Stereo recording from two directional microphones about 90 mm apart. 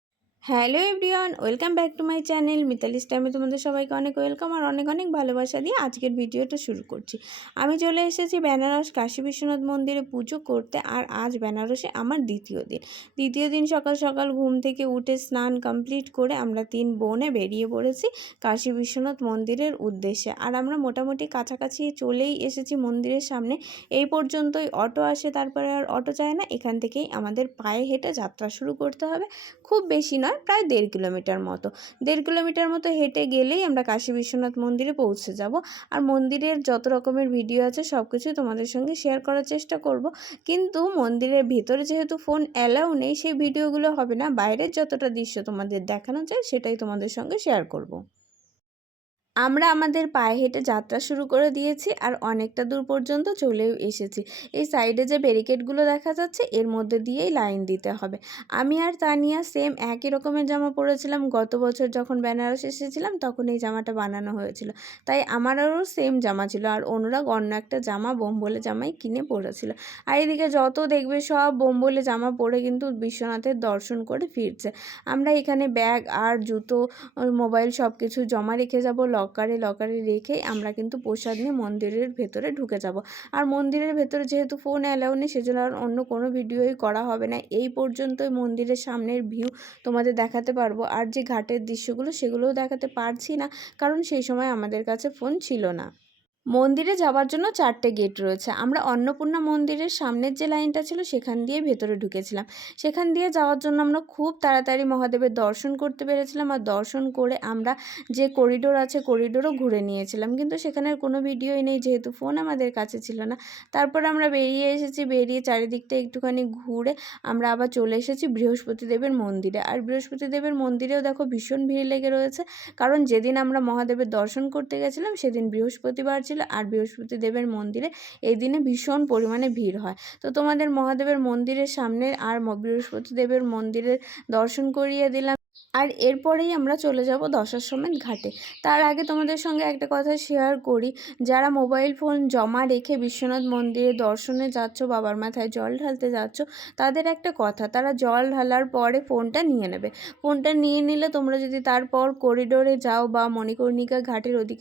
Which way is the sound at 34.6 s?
70° right (ahead or behind).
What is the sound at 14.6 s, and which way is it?
A woman's voice, 70° right (ahead or behind).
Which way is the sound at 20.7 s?
50° right (ahead or behind).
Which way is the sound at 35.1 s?
50° right (ahead or behind).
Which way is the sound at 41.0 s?
45° right (ahead or behind).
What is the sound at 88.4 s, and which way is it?
A woman's voice, 30° right (ahead or behind).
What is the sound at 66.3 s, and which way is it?
Speech, 35° right (ahead or behind).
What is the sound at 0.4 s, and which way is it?
A woman's voice, 50° right (ahead or behind).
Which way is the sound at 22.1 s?
60° right (ahead or behind).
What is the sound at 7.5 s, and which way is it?
Speech, 75° right (ahead or behind).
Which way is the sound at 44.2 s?
50° right (ahead or behind).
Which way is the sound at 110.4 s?
40° right (ahead or behind).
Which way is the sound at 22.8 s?
40° right (ahead or behind).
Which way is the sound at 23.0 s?
55° right (ahead or behind).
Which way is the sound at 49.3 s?
40° right (ahead or behind).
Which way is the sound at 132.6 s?
40° right (ahead or behind).